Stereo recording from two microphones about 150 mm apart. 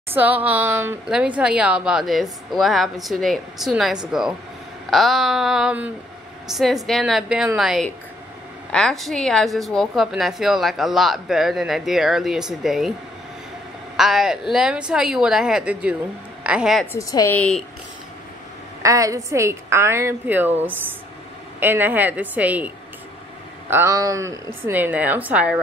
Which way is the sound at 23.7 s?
20° right (ahead or behind).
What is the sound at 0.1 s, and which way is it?
A woman's voice, 10° right (ahead or behind).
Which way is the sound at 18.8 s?
20° right (ahead or behind).